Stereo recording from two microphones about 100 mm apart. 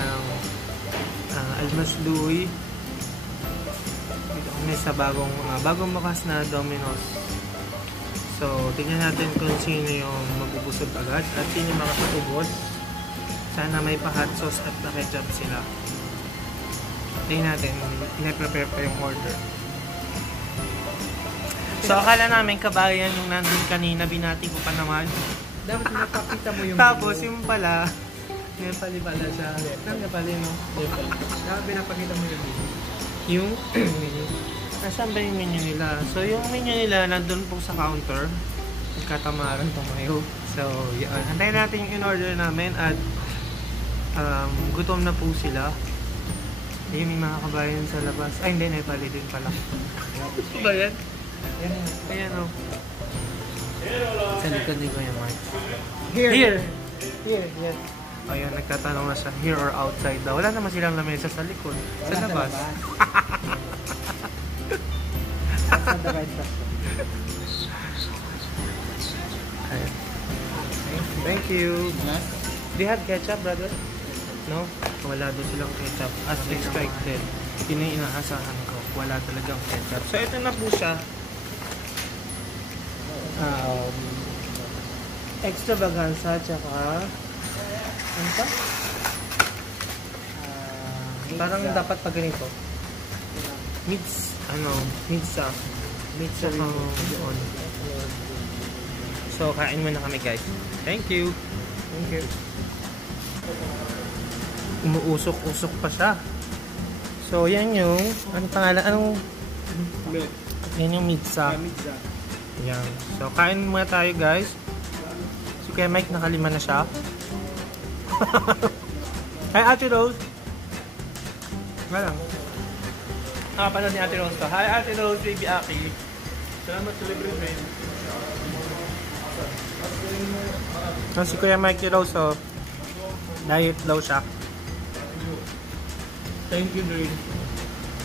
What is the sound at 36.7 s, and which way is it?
Speech, 5° right (ahead or behind).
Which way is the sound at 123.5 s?
20° right (ahead or behind).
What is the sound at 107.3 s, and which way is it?
A woman's voice, 35° right (ahead or behind).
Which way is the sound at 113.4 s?
20° right (ahead or behind).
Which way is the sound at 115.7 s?
30° right (ahead or behind).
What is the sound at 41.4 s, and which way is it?
Speech, 20° right (ahead or behind).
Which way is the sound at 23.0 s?
10° right (ahead or behind).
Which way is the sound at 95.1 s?
30° right (ahead or behind).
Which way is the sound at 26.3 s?
25° right (ahead or behind).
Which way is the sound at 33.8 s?
Centre (ahead or behind).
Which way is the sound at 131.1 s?
25° right (ahead or behind).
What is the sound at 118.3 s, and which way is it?
Speech, 35° right (ahead or behind).